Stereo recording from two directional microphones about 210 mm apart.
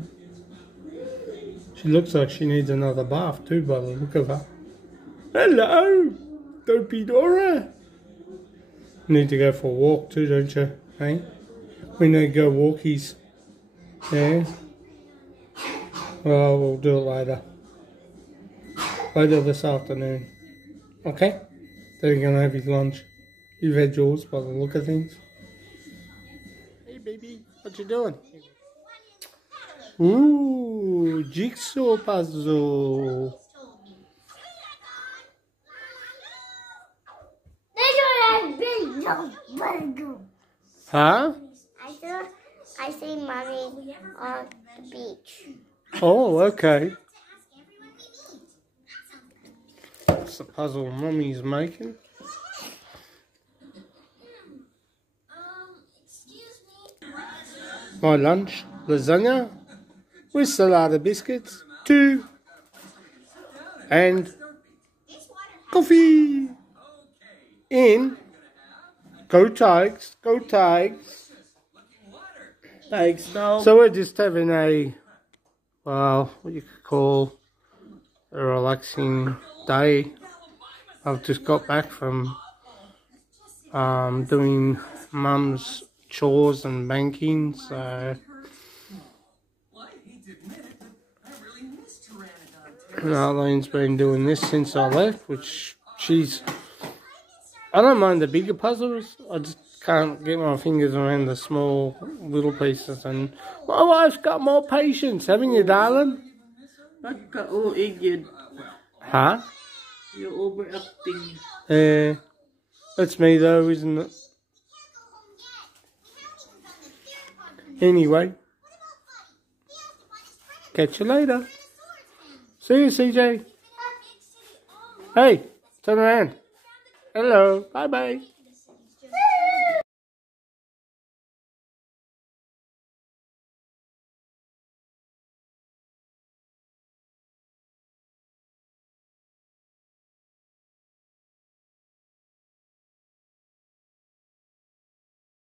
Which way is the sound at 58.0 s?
Centre (ahead or behind).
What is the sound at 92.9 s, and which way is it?
A man's voice, centre (ahead or behind).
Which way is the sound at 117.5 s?
10° right (ahead or behind).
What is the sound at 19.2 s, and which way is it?
Speech, centre (ahead or behind).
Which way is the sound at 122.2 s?
10° right (ahead or behind).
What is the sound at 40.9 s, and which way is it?
Speech, centre (ahead or behind).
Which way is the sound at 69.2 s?
Centre (ahead or behind).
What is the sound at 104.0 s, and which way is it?
Speech, 10° right (ahead or behind).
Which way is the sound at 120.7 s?
10° right (ahead or behind).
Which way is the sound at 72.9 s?
5° right (ahead or behind).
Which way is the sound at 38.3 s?
10° left (ahead or behind).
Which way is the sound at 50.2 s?
Centre (ahead or behind).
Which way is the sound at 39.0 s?
25° left (ahead or behind).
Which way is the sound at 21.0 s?
Centre (ahead or behind).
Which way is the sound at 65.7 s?
Centre (ahead or behind).